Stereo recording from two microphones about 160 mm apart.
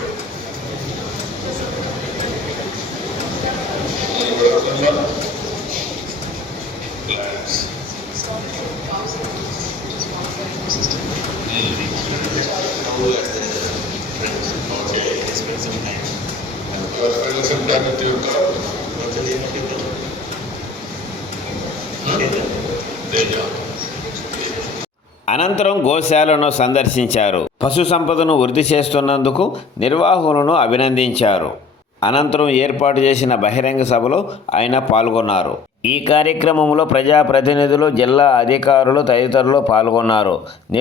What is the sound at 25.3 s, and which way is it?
A man's voice, 45° left (ahead or behind).